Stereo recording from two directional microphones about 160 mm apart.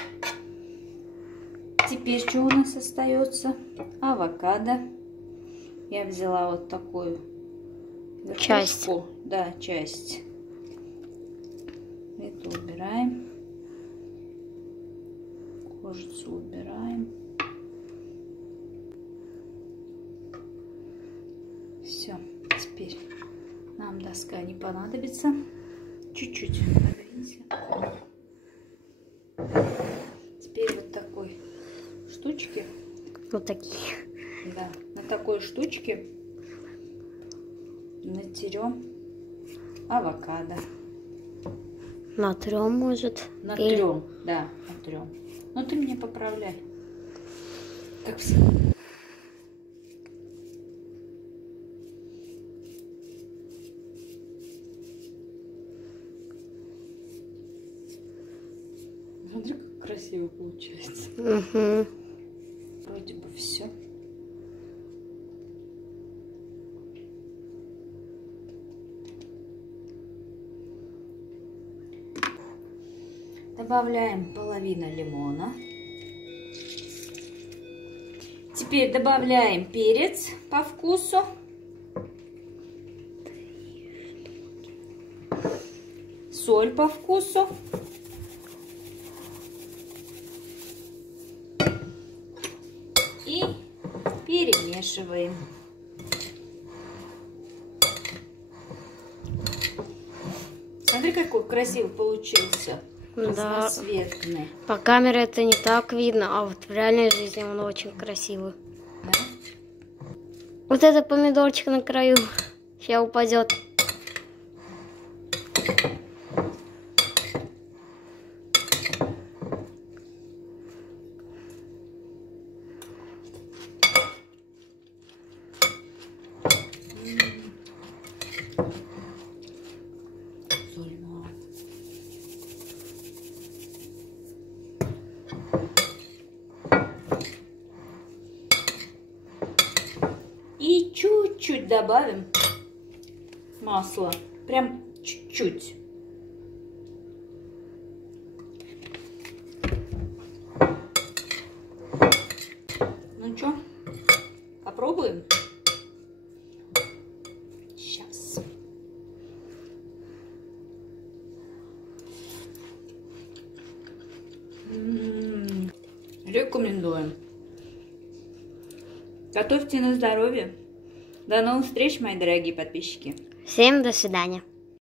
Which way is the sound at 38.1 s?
35° right (ahead or behind).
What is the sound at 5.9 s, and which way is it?
A woman's voice, 35° right (ahead or behind).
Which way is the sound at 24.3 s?
35° right (ahead or behind).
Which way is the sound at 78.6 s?
35° right (ahead or behind).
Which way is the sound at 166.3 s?
35° right (ahead or behind).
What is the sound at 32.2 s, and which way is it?
Music, 35° right (ahead or behind).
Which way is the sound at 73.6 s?
25° right (ahead or behind).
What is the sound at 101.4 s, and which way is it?
A woman's voice, 40° right (ahead or behind).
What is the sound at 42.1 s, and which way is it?
A woman's voice, 15° right (ahead or behind).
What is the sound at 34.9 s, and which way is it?
Music, 45° right (ahead or behind).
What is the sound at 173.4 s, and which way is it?
A woman's voice, 5° right (ahead or behind).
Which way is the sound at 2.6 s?
35° right (ahead or behind).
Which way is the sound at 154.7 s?
40° right (ahead or behind).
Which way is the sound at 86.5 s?
35° right (ahead or behind).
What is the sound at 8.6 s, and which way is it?
A woman's voice, 30° right (ahead or behind).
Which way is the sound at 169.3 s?
40° right (ahead or behind).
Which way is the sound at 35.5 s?
50° right (ahead or behind).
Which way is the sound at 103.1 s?
5° right (ahead or behind).